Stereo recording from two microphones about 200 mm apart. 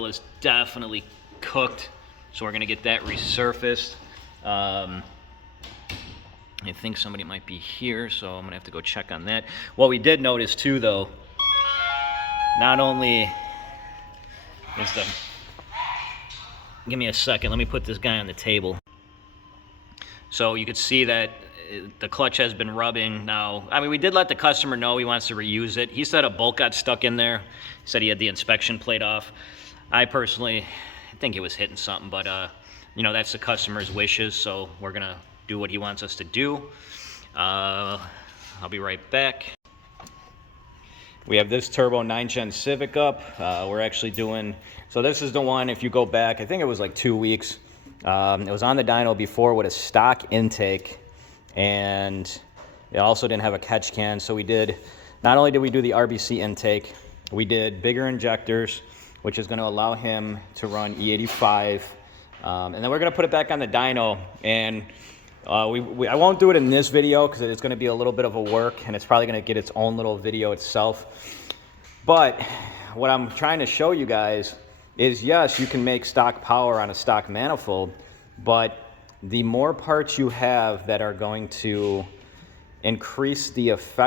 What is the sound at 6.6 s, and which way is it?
Speech, 10° right (ahead or behind).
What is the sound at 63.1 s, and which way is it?
Speech, 10° left (ahead or behind).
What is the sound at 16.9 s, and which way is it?
Speech, 5° right (ahead or behind).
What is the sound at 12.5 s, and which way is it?
Speech, 15° right (ahead or behind).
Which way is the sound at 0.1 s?
Centre (ahead or behind).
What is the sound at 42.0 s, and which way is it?
Speech, centre (ahead or behind).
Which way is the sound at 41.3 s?
10° left (ahead or behind).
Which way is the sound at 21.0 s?
10° right (ahead or behind).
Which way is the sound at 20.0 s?
10° right (ahead or behind).